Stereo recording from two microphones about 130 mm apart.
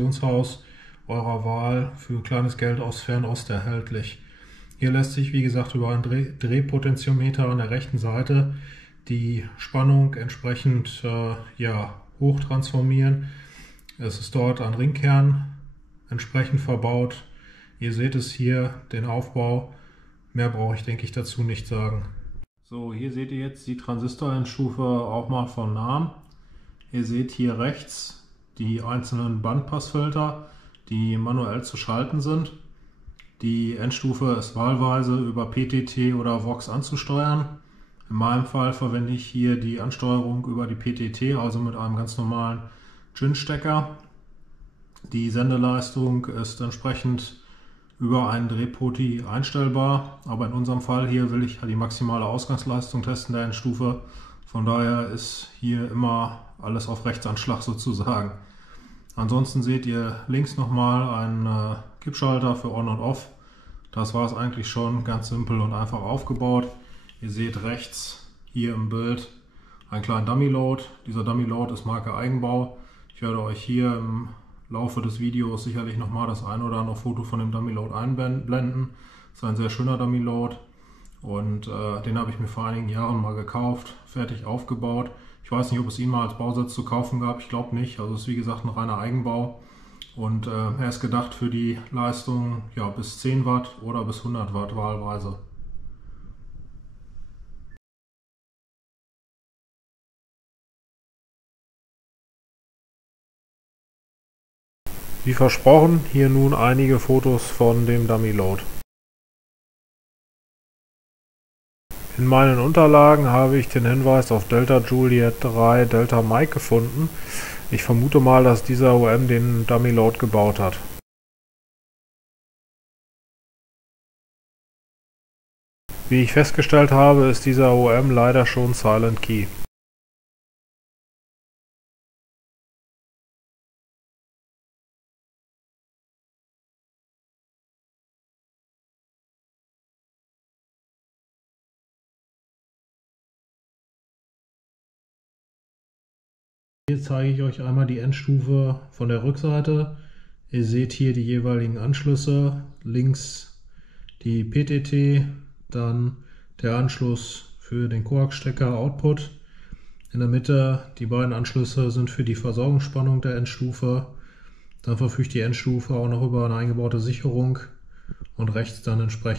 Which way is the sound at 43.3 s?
15° left (ahead or behind).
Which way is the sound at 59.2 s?
15° left (ahead or behind).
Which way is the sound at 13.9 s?
Centre (ahead or behind).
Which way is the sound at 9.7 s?
5° left (ahead or behind).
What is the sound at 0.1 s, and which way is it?
Speech, 5° left (ahead or behind).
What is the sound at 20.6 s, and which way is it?
Speech, 5° left (ahead or behind).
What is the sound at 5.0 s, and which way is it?
Speech, centre (ahead or behind).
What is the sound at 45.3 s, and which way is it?
Speech, 20° left (ahead or behind).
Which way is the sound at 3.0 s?
5° left (ahead or behind).